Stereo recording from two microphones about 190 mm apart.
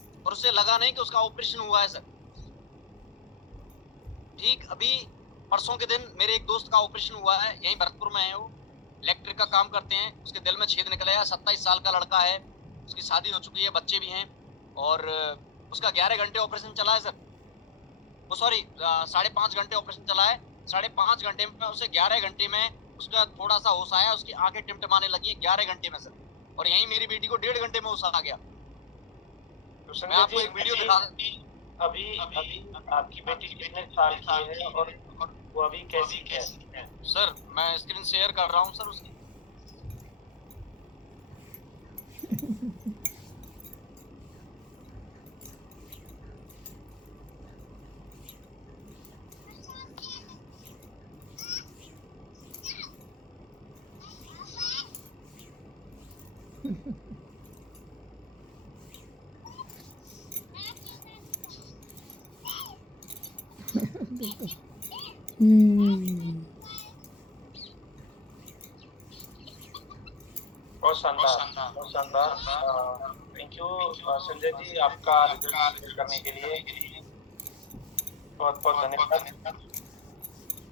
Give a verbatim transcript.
और उसे लगा नहीं कि उसका ऑपरेशन हुआ है सर। ठीक अभी परसों के दिन मेरे एक दोस्त का ऑपरेशन हुआ है, यहीं भरतपुर में है, वो इलेक्ट्रिक का काम करते हैं। उसके दिल में छेद निकल आया, सत्ताईस साल का लड़का है, उसकी शादी हो चुकी है, बच्चे भी हैं, और उसका ग्यारह घंटे ऑपरेशन चला है सर। वो सॉरी साढ़े पाँच घंटे ऑपरेशन चला है। साढ़े पाँच घंटे में उसे ग्यारह घंटे में उसका थोड़ा सा होश आया, उसकी आंखें टिमटिमाने लगी है ग्यारह घंटे में सर। और यहीं मेरी बेटी को डेढ़ घंटे में होश आ गया। तो मैं आपको एक वीडियो दिखा दूं। अभी अभी आपकी बेटी कितने साल की है और वो अभी कैसी कैसी है? सर मैं स्क्रीन शेयर कर रहा हूँ सर उसकी। बहुत शानदार, बहुत शानदार। थैंक यू संजय जी आपका रिजल्ट करने के लिए, बहुत बहुत धन्यवाद।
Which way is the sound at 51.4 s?
35° left (ahead or behind).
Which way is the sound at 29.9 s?
35° left (ahead or behind).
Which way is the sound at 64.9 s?
35° left (ahead or behind).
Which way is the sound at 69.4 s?
30° left (ahead or behind).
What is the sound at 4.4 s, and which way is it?
A man's voice, 35° left (ahead or behind).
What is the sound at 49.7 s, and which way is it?
Music, 35° left (ahead or behind).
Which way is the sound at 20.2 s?
35° left (ahead or behind).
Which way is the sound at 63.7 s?
20° right (ahead or behind).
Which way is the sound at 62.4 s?
30° left (ahead or behind).